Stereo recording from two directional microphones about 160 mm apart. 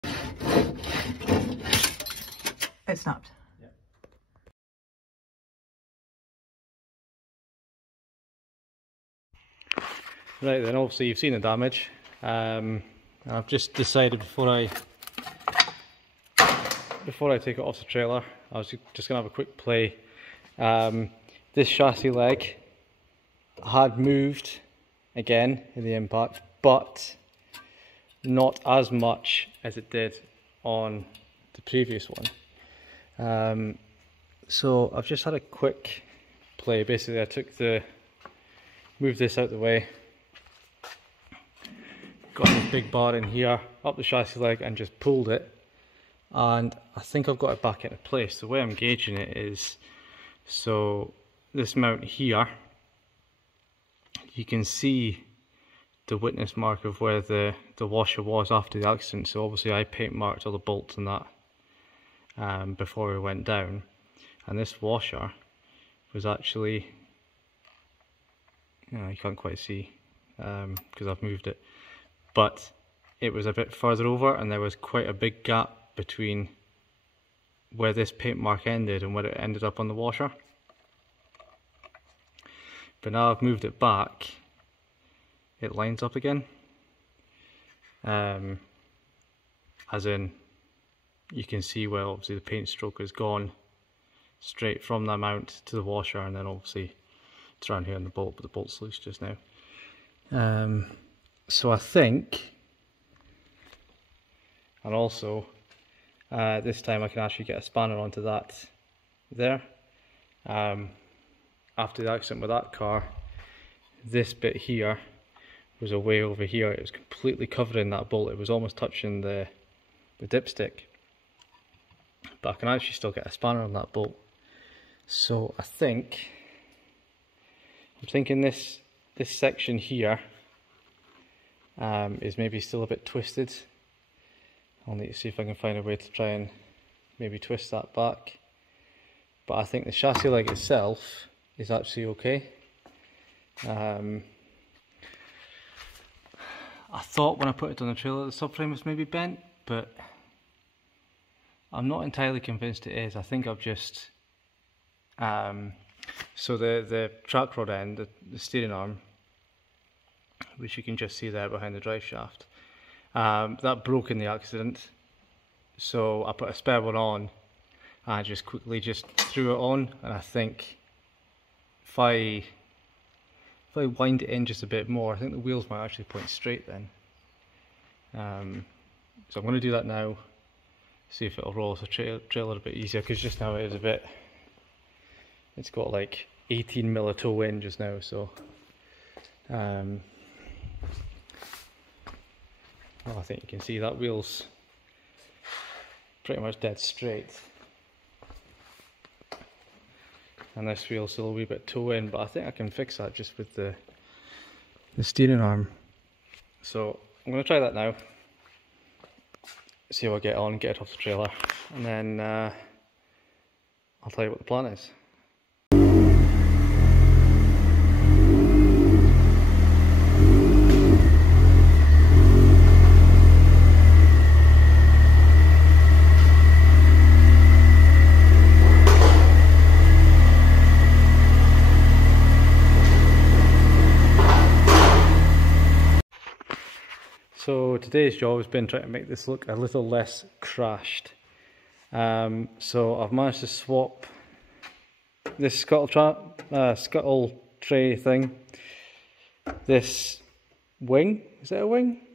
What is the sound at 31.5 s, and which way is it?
Speech, 35° right (ahead or behind).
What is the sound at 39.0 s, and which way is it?
Speech, 10° right (ahead or behind).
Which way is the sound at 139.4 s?
15° right (ahead or behind).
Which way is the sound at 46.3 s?
40° right (ahead or behind).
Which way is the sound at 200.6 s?
5° right (ahead or behind).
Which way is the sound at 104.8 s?
5° right (ahead or behind).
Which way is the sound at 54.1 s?
5° right (ahead or behind).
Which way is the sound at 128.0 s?
10° right (ahead or behind).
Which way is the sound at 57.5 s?
5° right (ahead or behind).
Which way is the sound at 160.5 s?
Centre (ahead or behind).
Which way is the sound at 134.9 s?
15° right (ahead or behind).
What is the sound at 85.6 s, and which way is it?
Speech, centre (ahead or behind).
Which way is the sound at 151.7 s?
Centre (ahead or behind).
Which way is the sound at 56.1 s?
5° right (ahead or behind).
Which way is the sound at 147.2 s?
Centre (ahead or behind).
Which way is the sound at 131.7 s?
15° right (ahead or behind).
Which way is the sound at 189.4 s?
30° right (ahead or behind).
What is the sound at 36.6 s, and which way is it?
Speech, 25° right (ahead or behind).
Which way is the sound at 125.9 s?
15° right (ahead or behind).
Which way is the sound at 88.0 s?
10° right (ahead or behind).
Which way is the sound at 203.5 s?
20° right (ahead or behind).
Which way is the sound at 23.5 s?
20° right (ahead or behind).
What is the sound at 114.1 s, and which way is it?
Speech, 10° right (ahead or behind).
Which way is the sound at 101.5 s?
25° right (ahead or behind).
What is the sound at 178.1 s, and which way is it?
Speech, 5° right (ahead or behind).